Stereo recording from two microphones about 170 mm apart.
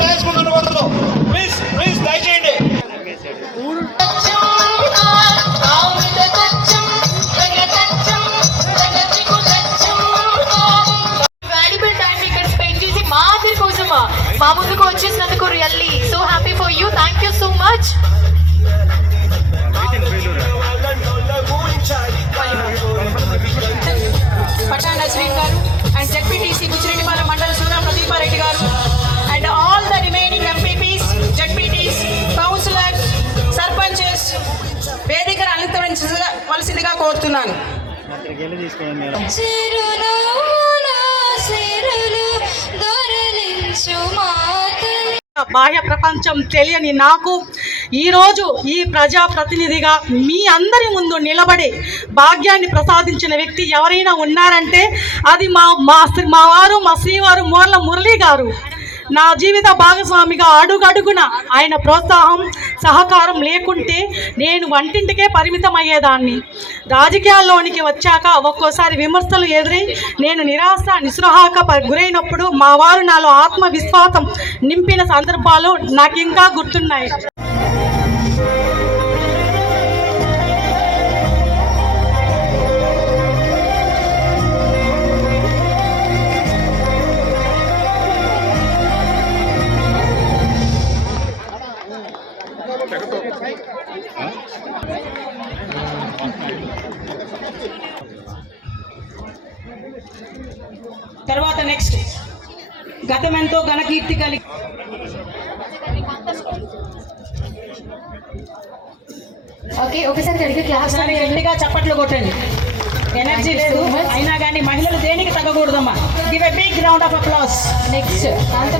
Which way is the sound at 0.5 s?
45° right (ahead or behind).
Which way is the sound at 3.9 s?
90° right.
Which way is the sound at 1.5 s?
10° right (ahead or behind).